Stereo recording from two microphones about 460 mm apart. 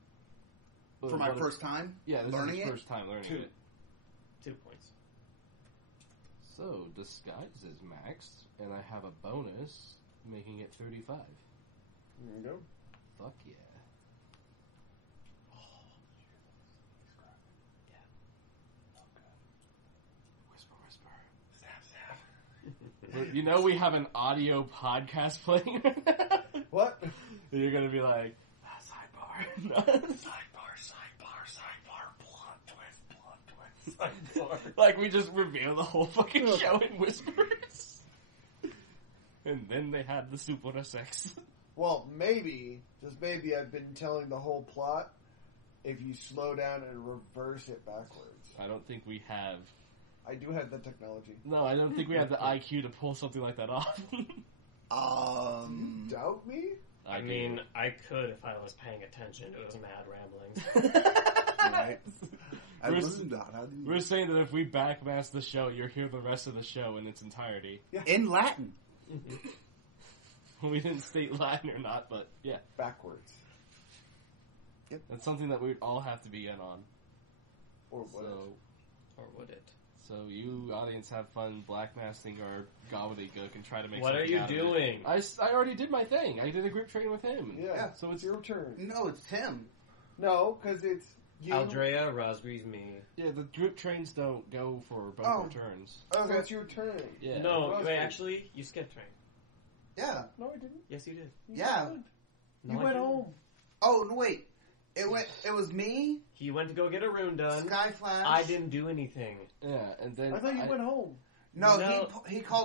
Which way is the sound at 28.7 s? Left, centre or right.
Right.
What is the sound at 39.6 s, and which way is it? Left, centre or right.
A man's voice, right.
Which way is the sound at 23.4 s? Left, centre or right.
Right.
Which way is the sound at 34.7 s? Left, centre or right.
Right.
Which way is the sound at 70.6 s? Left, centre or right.
Right.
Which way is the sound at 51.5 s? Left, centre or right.
Right.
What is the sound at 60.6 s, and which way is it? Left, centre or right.
Speech, right.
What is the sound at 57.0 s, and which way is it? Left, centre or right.
A man's voice, right.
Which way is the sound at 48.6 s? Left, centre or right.
Right.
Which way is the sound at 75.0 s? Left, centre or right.
Right.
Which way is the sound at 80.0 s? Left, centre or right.
Right.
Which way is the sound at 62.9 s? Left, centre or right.
Right.